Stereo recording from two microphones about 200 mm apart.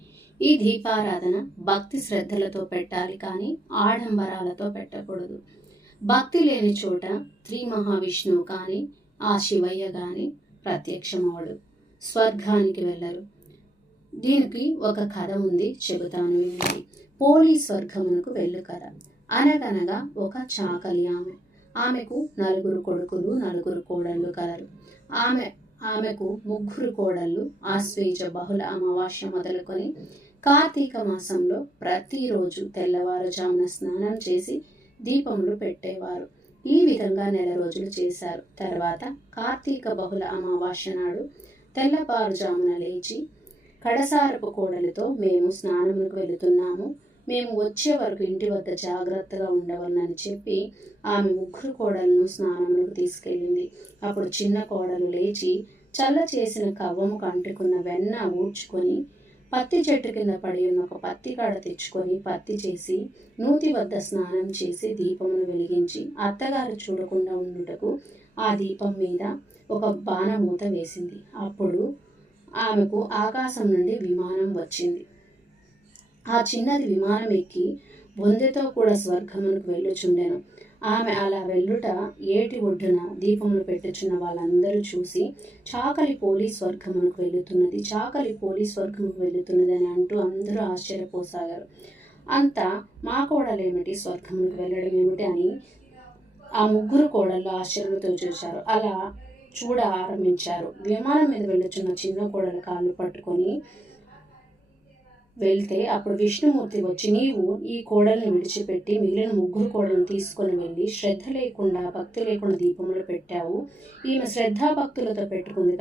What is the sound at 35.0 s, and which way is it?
A woman's voice, 15° left (ahead or behind).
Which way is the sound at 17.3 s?
15° left (ahead or behind).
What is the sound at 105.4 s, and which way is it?
A woman's voice, 10° left (ahead or behind).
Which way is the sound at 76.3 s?
10° left (ahead or behind).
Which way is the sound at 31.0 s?
15° left (ahead or behind).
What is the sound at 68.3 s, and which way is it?
A woman's voice, 10° left (ahead or behind).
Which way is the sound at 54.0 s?
10° left (ahead or behind).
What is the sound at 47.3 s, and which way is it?
A woman's voice, 10° left (ahead or behind).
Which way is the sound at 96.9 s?
10° left (ahead or behind).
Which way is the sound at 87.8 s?
10° left (ahead or behind).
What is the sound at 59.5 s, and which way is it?
A woman's voice, 10° left (ahead or behind).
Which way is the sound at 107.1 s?
10° left (ahead or behind).